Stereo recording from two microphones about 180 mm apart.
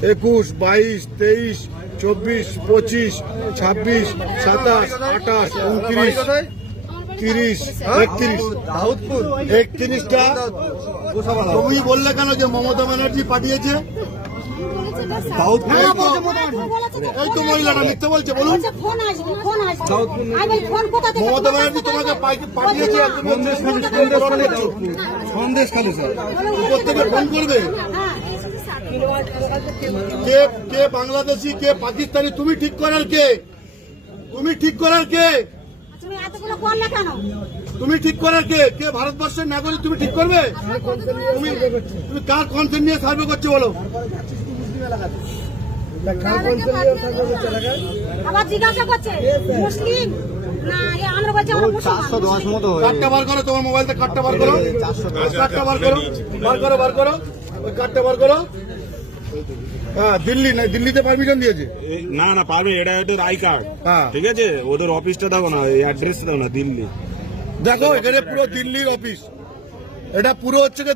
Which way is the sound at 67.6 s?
70° right (ahead or behind).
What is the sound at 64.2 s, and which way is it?
Speech, 45° right (ahead or behind).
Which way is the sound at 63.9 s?
70° right (ahead or behind).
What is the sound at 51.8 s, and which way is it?
Speech, 30° left (ahead or behind).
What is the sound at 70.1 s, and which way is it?
A man's voice, 60° right (ahead or behind).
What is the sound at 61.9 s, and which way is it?
Speech, 40° right (ahead or behind).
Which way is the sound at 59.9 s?
45° right (ahead or behind).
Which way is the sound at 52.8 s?
30° right (ahead or behind).